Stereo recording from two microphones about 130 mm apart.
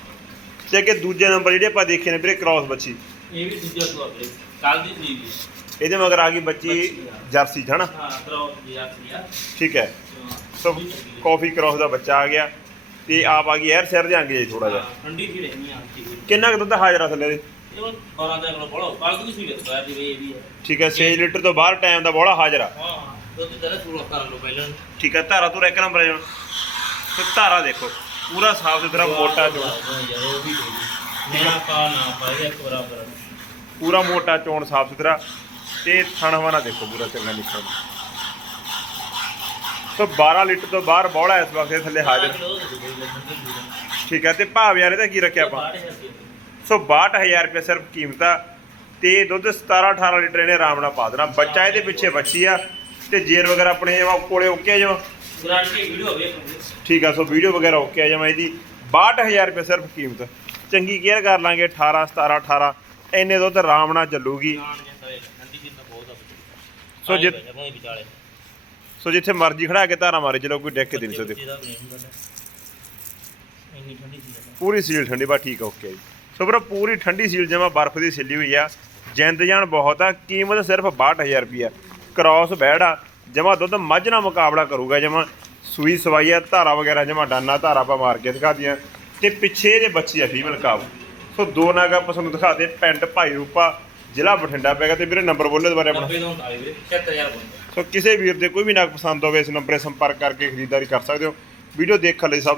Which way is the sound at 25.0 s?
5° left (ahead or behind).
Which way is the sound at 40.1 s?
5° left (ahead or behind).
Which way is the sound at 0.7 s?
5° left (ahead or behind).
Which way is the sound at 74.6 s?
5° left (ahead or behind).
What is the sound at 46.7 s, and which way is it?
A man's voice, 10° left (ahead or behind).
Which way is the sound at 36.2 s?
15° right (ahead or behind).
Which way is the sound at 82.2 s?
10° left (ahead or behind).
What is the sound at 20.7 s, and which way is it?
Speech, 10° left (ahead or behind).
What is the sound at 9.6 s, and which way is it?
A man's voice, 10° left (ahead or behind).